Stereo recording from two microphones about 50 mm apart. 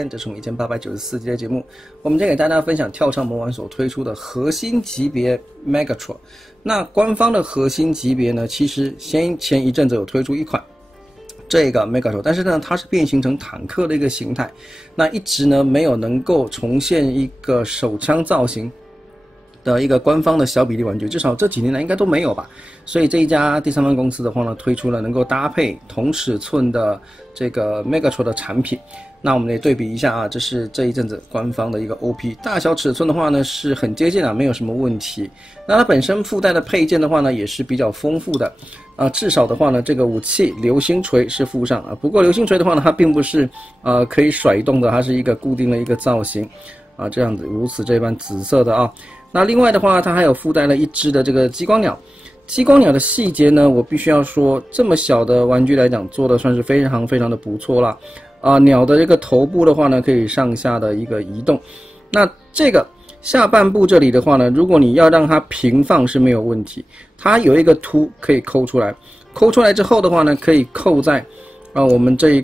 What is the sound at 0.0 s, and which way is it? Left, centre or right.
Speech, centre.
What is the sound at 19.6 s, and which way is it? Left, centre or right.
Speech, centre.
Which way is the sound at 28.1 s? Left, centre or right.
Right.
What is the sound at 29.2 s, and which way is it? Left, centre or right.
Speech, centre.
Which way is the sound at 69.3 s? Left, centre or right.
Centre.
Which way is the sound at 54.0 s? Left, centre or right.
Right.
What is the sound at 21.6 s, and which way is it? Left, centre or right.
Speech, right.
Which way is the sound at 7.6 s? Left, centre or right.
Centre.